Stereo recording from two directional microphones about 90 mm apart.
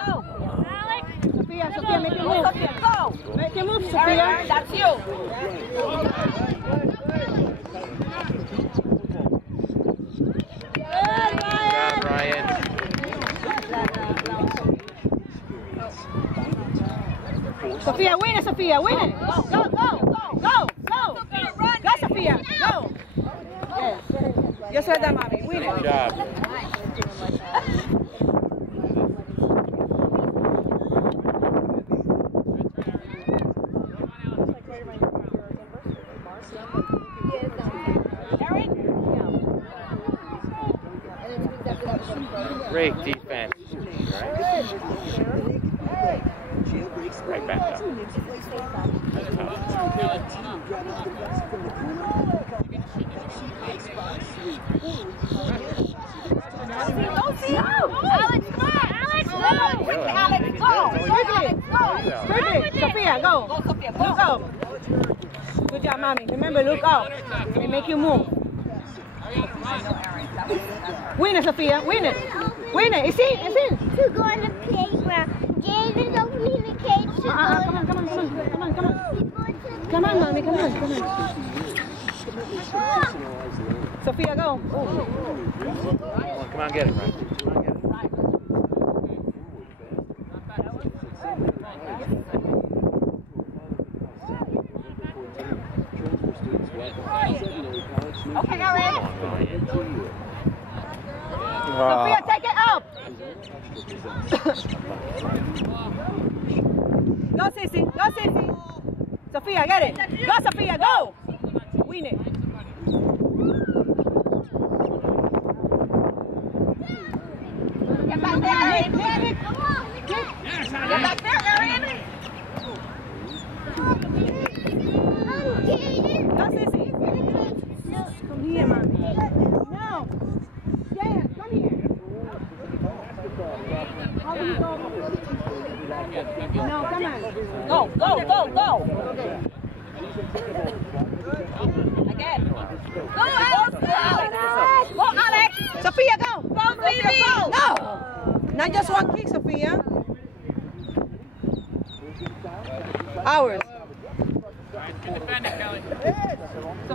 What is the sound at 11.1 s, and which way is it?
Run, 5° right (ahead or behind).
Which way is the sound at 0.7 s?
20° right (ahead or behind).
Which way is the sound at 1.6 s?
20° left (ahead or behind).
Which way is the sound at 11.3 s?
15° left (ahead or behind).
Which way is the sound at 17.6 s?
20° left (ahead or behind).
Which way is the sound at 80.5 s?
10° left (ahead or behind).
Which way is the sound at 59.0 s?
15° right (ahead or behind).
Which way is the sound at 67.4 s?
15° left (ahead or behind).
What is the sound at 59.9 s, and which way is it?
Speech, 20° left (ahead or behind).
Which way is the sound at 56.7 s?
20° left (ahead or behind).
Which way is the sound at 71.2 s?
15° left (ahead or behind).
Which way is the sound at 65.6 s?
20° left (ahead or behind).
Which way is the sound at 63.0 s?
20° left (ahead or behind).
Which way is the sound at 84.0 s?
20° left (ahead or behind).